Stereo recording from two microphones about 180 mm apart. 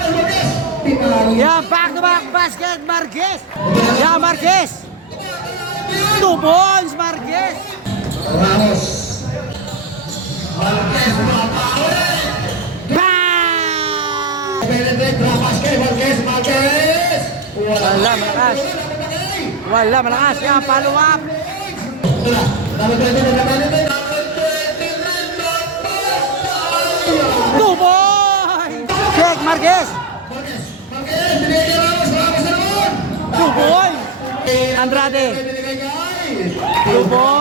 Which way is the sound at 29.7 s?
10° right (ahead or behind).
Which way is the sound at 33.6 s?
40° right (ahead or behind).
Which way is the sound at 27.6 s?
40° right (ahead or behind).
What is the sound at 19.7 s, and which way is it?
A man's voice, 45° right (ahead or behind).